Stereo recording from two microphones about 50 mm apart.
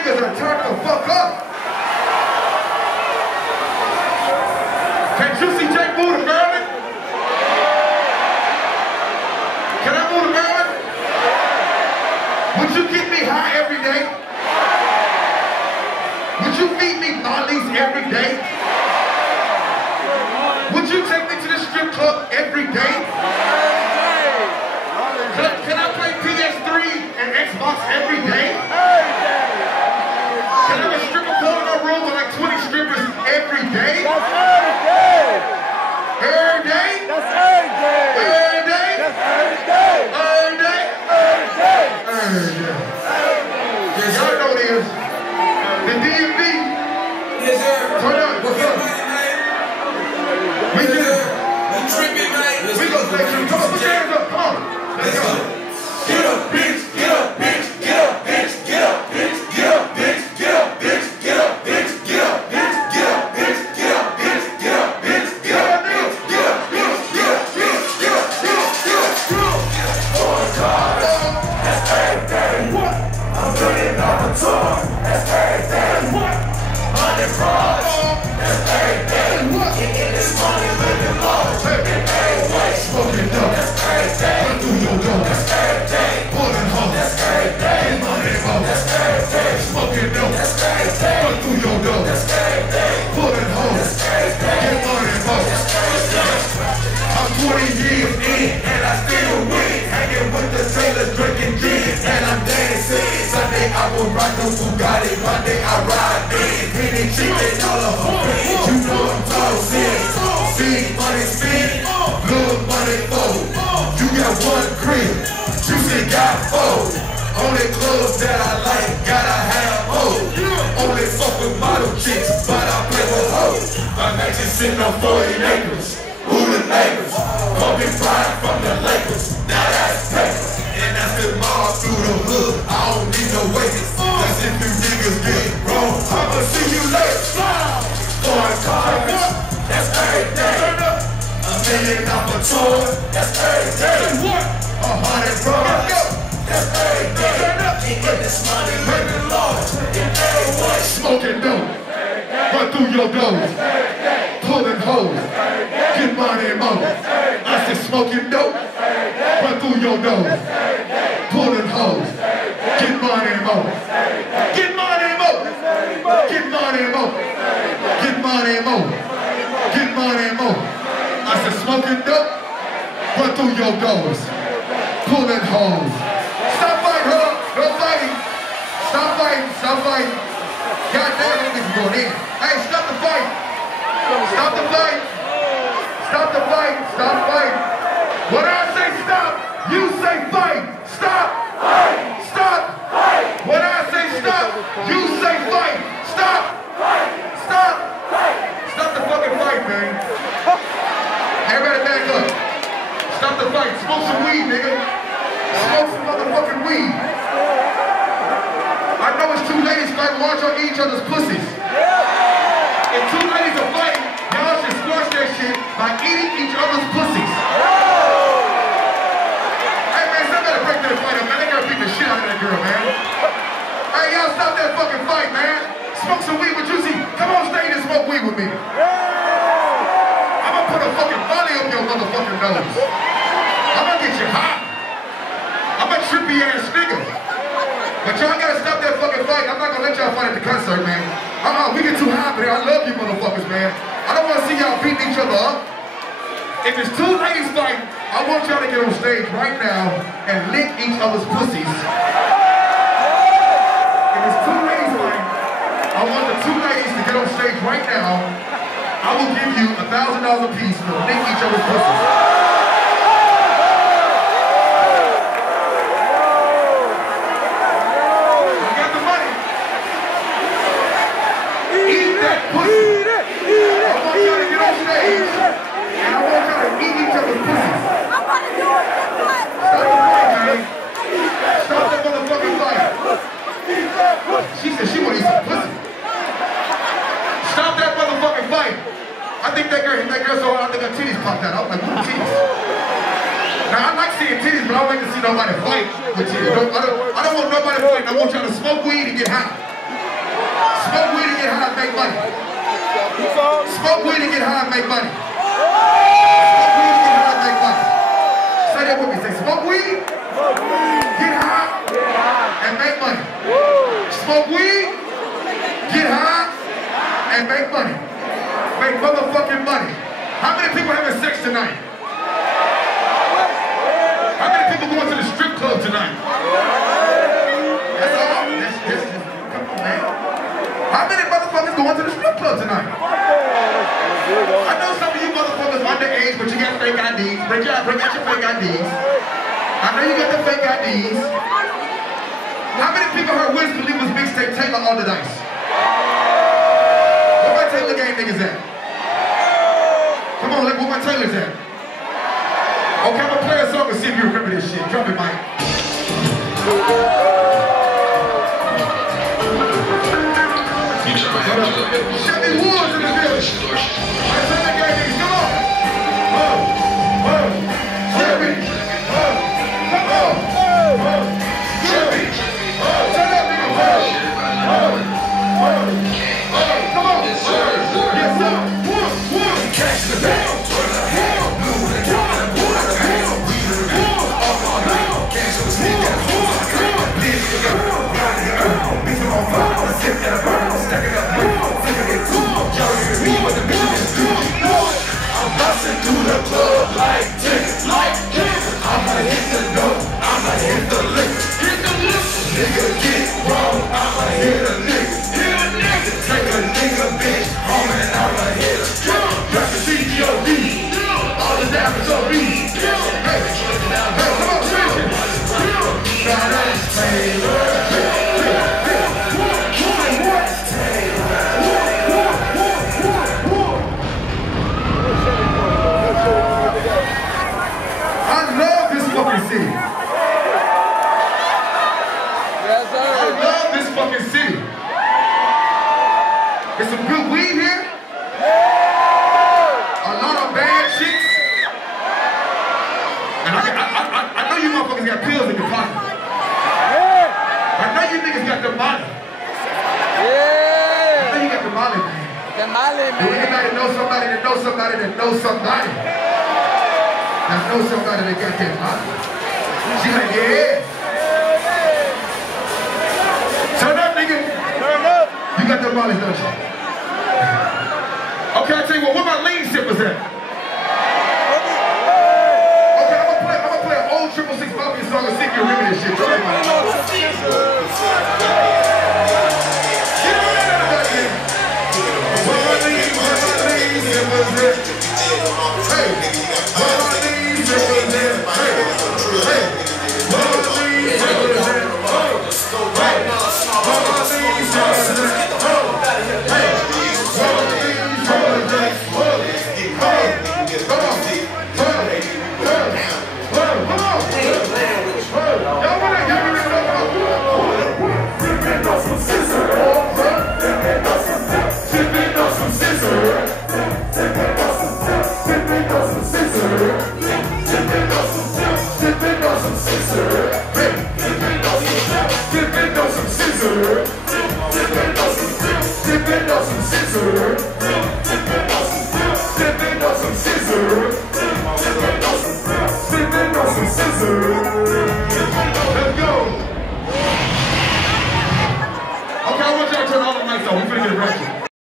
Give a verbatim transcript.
Niggas are turned the fuck up. Can you see Jake move to Maryland? Can I move to Maryland? Would you get me high every day? Would you feed me lollies every day? Would you take me to the strip club every day? Can, can I play P S three and Xbox every day? Can I have a stripper pole in my room with like twenty strippers every day? That's every day! Every day? That's every day! Every day? That's every day! Every day? Every day! Every day! Yeah, y'all know what it is. The D M V. Yes, sir. Turn up. What's up? We just, we tripping, man. We gonna play some. Come on, put your hands up. Come on. Let's go. Get up, bitch. Get up, bitch. Get up, bitch. Get up, bitch. Get up, bitch. Get up, bitch. Get up, bitch. Get up, bitch. Get up, bitch. Get up, bitch. Get up, bitch. Get up, bitch. Get up, bitch. Get up, bitch. Get up, bitch. Get up, bitch. On God. That's everything. What? I'm doing on the tour. That's everything. What? Hundred bras. That's everything. What? Getting this money, living large. In every way. Smoking dope. That's everything. Run through your door. That's everything. Pulling home. That's everything. Money home. That's everything. Smoking dope. That's everything. Run through your door. That's everything. Pulling home. That's everything. Get money home. That's everything. I'm twenty years in and I still win. Hanging with the sailors, drinking gin, and I'm dancing. Sunday I will rock the Bugatti. Monday I ride in. Penny chicken all the whole bitch. You know I'm tossing. Big money spin, little money fold. You got one crib, Juicy got four. Only clothes that I like, gotta have hoes. Only fuck with model chicks, but I play with hoes. I'm actually sitting on forty acres. Who the neighbors? Kobe Bryant from the Lakers. Now that's paper. And that's the mall through the hood. I don't need no waiters. Cause if you niggas get wrong, I'ma see you later. Foreign cars, that's everything. A million off a tour, that's everything. A hundred bras, that's everything. Getting this money, living large. In every way. Smoking dope. Run through your doors. Pulling hoes. Get money and more. I said smoking dope. Run through your doors. Pulling hoes. Get money and more. Get money and more. Get money and more. Get money and more. Get money and more. I said smoking dope. Run through your doors. Pulling hoes. Stop fighting, hold up. No fighting. Stop fighting. Stop fighting. God damn it, niggas going in. Hey, stop the fight. Stop the fight. Stop the fight. Stop fighting. When I say stop, you say fight. Stop. Fight. Stop. Fight. When I say stop, you say fight. Stop. Fight. Stop. Fight. Stop the fucking fight, man. Everybody back up. Stop the fight. Smoke some weed, nigga. Smoke some motherfucking weed. I know it's two ladies fighting. Watch on each other's pussies. If two ladies are fighting, y'all should squash that shit by eating each other's pussies. Hey man, somebody break that fight up, man. They gotta beat the shit out of that girl, man. Hey, y'all stop that fucking fight, man. Smoke some weed with Juicy. Come on stage and smoke weed with me. I'm gonna put a fucking volley up your motherfucking nose. I'm gonna get you hot. I'm a trippy ass nigga. But y'all gotta stop that fucking fight. I'm not gonna let y'all fight at the concert, man. Uh-uh, we get too hot for there. I love you motherfuckers, man. I don't wanna see y'all beating each other up. If it's two ladies fighting, I want y'all to get on stage right now and lick each other's pussies. If it's two ladies fighting, I want the two ladies to get on stage right now. I will give you a thousand dollars a piece to lick each other's pussies. She said she wanna eat some pussy. Stop that motherfucking fight. I think that girl, that girl so hard, I think her titties popped out. I was like, ooh, titties. Now, I like seeing titties, but I don't like to see nobody fight with titties. Don't, I, don't, I don't want nobody fighting. I want y'all to smoke weed and get high. Smoke weed and get high and make money. Smoke weed and get high and make money. Smoke weed and get high and make money. Say that with me. Say, smoke weed, get high, and make money. Smoke weed, get high, and make money. Make motherfucking money. How many people having sex tonight? How many people going to the strip club tonight? That's all? That's, that's, come on, man. How many motherfuckers going to the strip club tonight? I know some of you motherfuckers underage, but you got fake I Ds. Bring out, bring out your fake I Ds. I know you got the fake I Ds. How many people heard Wiz Khalifa's mixtape Taylor on the Dice? Where my Taylor gang niggas at? Come on, look where my Taylor's at. Okay, I'm gonna play a song and see if you remember this shit. Drop it, Mike. Chevy Woods in the building. My Taylor gang niggas, come on. Oh, oh, Chevy. Oh, come on. Oh, Chevy. Oh, turn up, nigga. Oh, oh, oh, oh, come on. Yes, sir. Yes, sir. One, one. Catch the bell. Turn the hand. Move the gun. Move the hand. We do the gun. Off our hand. Catch the stick. Got hold of the gun. Live the gun. Ride the gun. Beat them on fire. Sip that a burn. Stack it up. Flipping it too. Y'all hear me what the bitches do. I'm busting through the club like tickets. Like tickets. I'ma hit the note. I'ma hit the lick. Hit the lick. Nigga get wrong. I'ma hit a nigga. Hit a nigga. Take a nigga bitch home and I'ma hit a drop the C G O D. All the damage on me. Hey, hey, come on, Christian. Got us Taylor. I love this fucking city. Yes, sir. I love this fucking city. There's some good weed here. A lot of bad chicks. And I, I, I, I know you motherfuckers got pills in your pocket. I know you niggas got the money. Yeah. I know you got the money, man. The money, man. Do anybody know somebody that knows somebody that knows somebody? That knows somebody that got that money? She like, yeah. Turn up, nigga. Turn up. You got the money, don't you? Okay, I tell you what, where my lean sippers at? Okay, I'm gonna play, I'm gonna play an old Triple Six Mafia song and see if you remember this shit. Get on that again. Where my lean, where my lean sippers at? Hey, where my lean sippers at? Hey, hey, where my lean sippers at? Oh, hey, where my lean sippers at? Oh, hey, where my lean Let's go. Okay, I want y'all to turn all the lights on. We're gonna get a record.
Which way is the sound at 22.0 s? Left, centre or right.
Centre.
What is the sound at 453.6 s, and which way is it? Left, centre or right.
Speech, left.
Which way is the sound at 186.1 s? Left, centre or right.
Centre.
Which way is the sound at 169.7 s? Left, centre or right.
Centre.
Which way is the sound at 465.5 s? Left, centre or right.
Centre.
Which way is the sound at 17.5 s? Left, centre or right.
Centre.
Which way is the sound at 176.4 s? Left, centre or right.
Centre.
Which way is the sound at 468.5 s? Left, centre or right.
Left.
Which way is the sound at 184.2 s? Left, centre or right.
Centre.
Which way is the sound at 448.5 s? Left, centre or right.
Centre.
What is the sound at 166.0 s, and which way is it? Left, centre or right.
Crowd, centre.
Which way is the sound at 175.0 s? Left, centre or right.
Centre.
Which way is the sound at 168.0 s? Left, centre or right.
Centre.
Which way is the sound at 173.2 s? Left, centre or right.
Centre.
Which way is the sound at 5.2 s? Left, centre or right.
Centre.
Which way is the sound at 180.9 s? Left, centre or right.
Centre.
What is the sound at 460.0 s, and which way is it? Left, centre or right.
Speech, centre.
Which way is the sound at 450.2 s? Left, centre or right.
Right.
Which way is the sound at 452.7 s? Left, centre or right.
Right.